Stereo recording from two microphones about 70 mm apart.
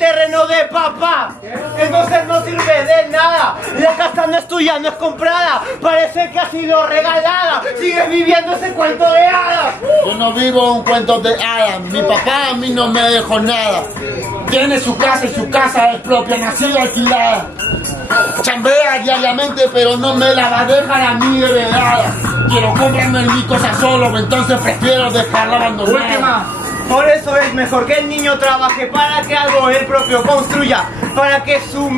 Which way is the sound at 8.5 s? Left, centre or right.
Right.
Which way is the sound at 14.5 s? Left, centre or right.
Centre.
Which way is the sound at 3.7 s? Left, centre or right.
Right.